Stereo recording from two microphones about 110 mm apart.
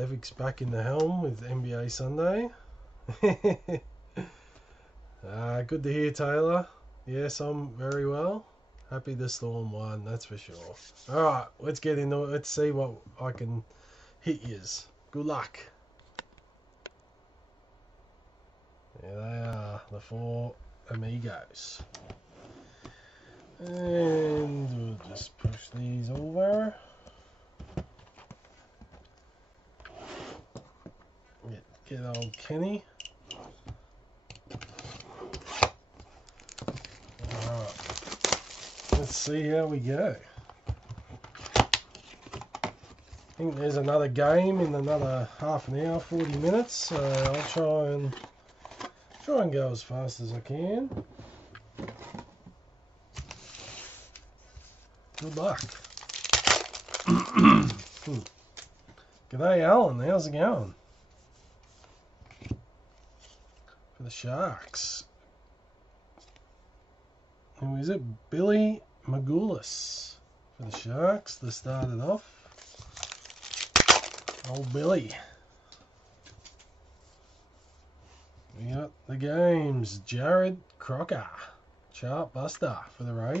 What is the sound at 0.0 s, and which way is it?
Speech, centre (ahead or behind).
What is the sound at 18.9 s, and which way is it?
Speech, 5° left (ahead or behind).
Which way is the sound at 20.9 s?
Centre (ahead or behind).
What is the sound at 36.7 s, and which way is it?
Crumpling, centre (ahead or behind).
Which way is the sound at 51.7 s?
20° right (ahead or behind).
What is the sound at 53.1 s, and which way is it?
Vehicle, centre (ahead or behind).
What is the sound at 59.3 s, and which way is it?
Speech, 5° left (ahead or behind).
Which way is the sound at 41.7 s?
Centre (ahead or behind).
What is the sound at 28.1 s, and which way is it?
Clip-clop, 15° left (ahead or behind).